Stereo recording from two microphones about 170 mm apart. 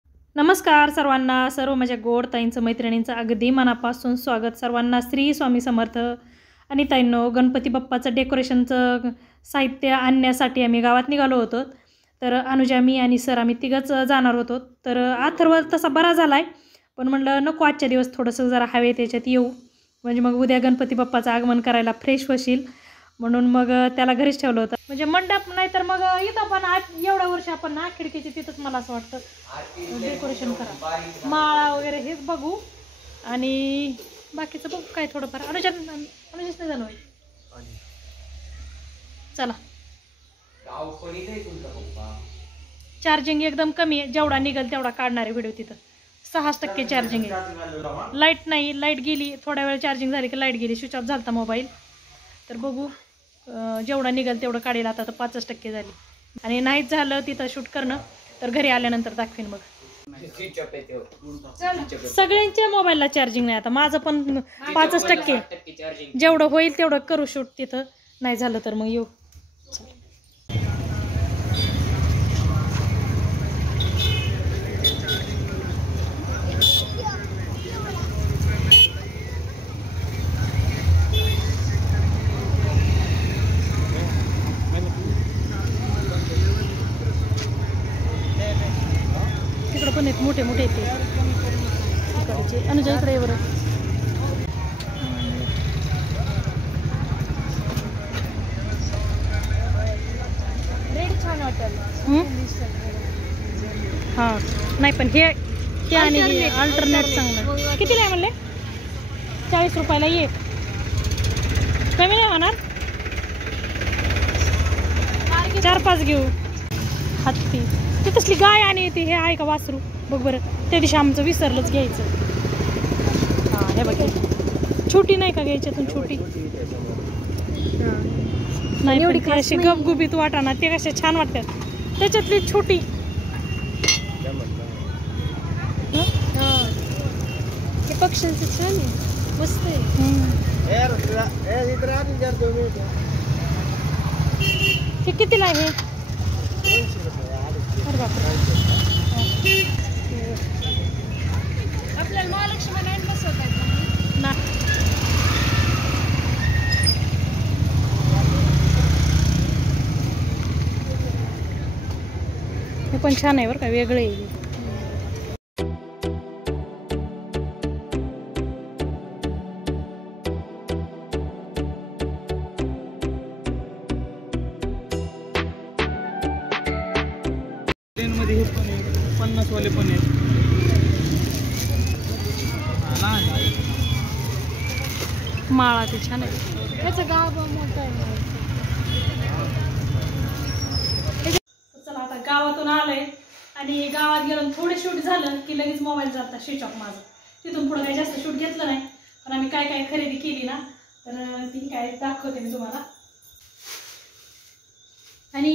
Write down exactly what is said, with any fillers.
नमस्कार सर्वांना, सर्व माझ्या गोड ताईंचं मैत्रिणींचं अगदी मनापासून स्वागत. सर्वांना श्री स्वामी समर्थ. आणि ताईंनो, गणपती बाप्पाचं डेकोरेशनचं साहित्य आणण्यासाठी आम्ही गावात निघालो होतो. तर अनुजा, मी आणि सर आम्ही तिघंच जाणार होतो. तर अथर्व तसा बरा झाला आहे, पण म्हणलं नको, आजच्या दिवस थोडंसं जरा हवे त्याच्यात येऊ, म्हणजे मग उद्या गणपती बाप्पाचं आगमन करायला फ्रेश होशील, म्हणून मग त्याला घरीच ठेवलं होतं. म्हणजे मंडप नाही तर मग इथं पण आज एवढ्या वर्ष आपण ना खिडकीचे तिथंच मला असं वाटतं डेकोरेशन करा, माळा वगैरे हेच बघू आणि बाकीचं बघू काय थोडंफार. अनुजा अनुजाच नाही झालं, चला. चार्जिंग एकदम कमी आहे, जेवढा निघेल तेवढा काढणार आहे व्हिडिओ. तिथं सहाच टक्के चार्जिंग आहे, लाईट नाही. लाईट गेली, थोड्या वेळ चार्जिंग झाली की लाईट गेली, स्विच ऑफ झाला मोबाईल. तर बघू जेवढा निघेल तेवढं काढेल. आता तर पाचच टक्के झाली, आणि नाहीच झालं तिथं शूट करणं तर घरी आल्यानंतर दाखवेन. मग सगळ्यांच्या मोबाईलला चार्जिंग नाही, आता माझं पण पाचच टक्के. जेवढं होईल तेवढं करू शूट, तिथं नाही झालं तर मग येऊ. पण एक मोठे मोठे येते इकडचे. अनुजा इकडे बरं. रेड छान वाटेल. हां नाही, पण हे ते आणि अल्टरनेट चांगलं. कितीला आहे म्हणले? चाळीस रुपयाला एक. कमी नाही होणार? चार पाच घेऊ. हत्ती ती तसली गाय आणि ती हे आहे का वासरू बघ बरं. त्या दिवशी आमचं विसरलंच घ्यायचं. हां हे बघ, छोटी नाही का घ्यायच्यातून छोटी? नाही, एवढी अशी गपगुबीत वाटाना ते कशा छान वाटतात. त्याच्यातली छोटी हे पक्ष्यांचं छान आहे, मस्त आहे. हे कितीला आहे? आपल्याला महालक्ष्मी नाही बसवतात ना. हे पण छान आहे बरं का, वेगळे आहे. मध्ये हे पण आहे, पन्नास वाले पण आहेत. माळा ते छान आहे, त्याचं गाव मोठं आहे. चला आता गावातून आलंय आणि गावात गेलो, थोडे शूट झालं की लगेच मोबाईल जाता स्विच ऑफ माझं. तिथून पुढं काही जास्त शूट घेतलं नाही, पण आम्ही काय काय खरेदी केली ना तर ती काय दाखवते मी तुम्हाला. आणि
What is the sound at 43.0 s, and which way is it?
Speech, 5° left (ahead or behind).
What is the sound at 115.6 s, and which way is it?
Speech, 5° left (ahead or behind).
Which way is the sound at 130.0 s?
5° left (ahead or behind).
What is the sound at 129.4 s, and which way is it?
Speech, 10° right (ahead or behind).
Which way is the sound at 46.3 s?
5° left (ahead or behind).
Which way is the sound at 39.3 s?
5° left (ahead or behind).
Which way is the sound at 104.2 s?
Centre (ahead or behind).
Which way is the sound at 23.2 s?
Centre (ahead or behind).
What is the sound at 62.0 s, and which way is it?
A woman's voice, 30° left (ahead or behind).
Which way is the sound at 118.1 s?
10° left (ahead or behind).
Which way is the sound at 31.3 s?
Centre (ahead or behind).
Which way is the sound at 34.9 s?
5° left (ahead or behind).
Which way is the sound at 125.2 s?
5° left (ahead or behind).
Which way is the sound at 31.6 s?
10° left (ahead or behind).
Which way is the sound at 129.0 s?
20° right (ahead or behind).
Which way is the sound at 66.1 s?
Centre (ahead or behind).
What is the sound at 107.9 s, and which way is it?
Speech, 40° left (ahead or behind).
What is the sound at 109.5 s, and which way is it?
Speech, 35° left (ahead or behind).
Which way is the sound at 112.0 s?
35° left (ahead or behind).